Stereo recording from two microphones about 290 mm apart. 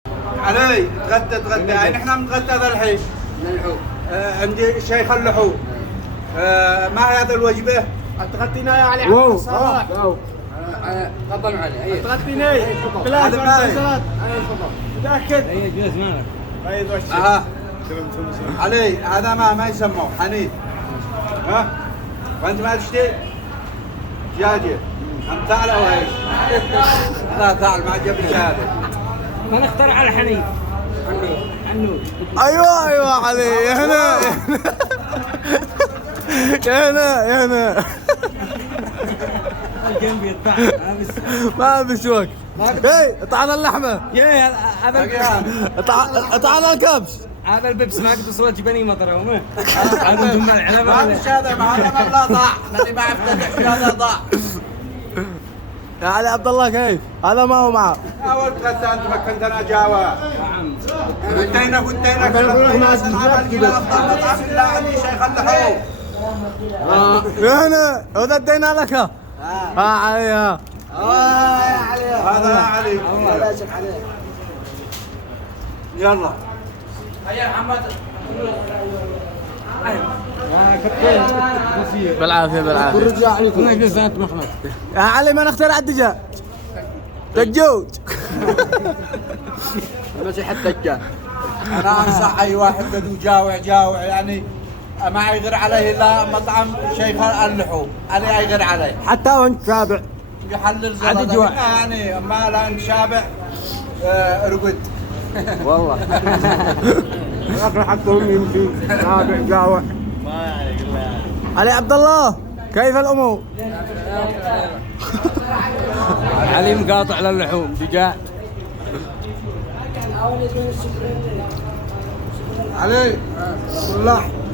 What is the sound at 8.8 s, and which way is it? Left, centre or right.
A man's voice, centre.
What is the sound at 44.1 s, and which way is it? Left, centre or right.
A man's voice, left.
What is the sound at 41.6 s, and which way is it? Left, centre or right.
A man's voice, centre.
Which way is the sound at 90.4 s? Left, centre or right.
Centre.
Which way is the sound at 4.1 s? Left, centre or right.
Centre.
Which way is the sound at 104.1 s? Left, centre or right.
Centre.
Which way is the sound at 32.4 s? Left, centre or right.
Centre.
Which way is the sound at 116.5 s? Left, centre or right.
Centre.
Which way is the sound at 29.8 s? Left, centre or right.
Left.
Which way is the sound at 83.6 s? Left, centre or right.
Left.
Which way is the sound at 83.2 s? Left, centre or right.
Centre.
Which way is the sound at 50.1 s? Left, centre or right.
Left.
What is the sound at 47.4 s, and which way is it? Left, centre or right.
A man's voice, left.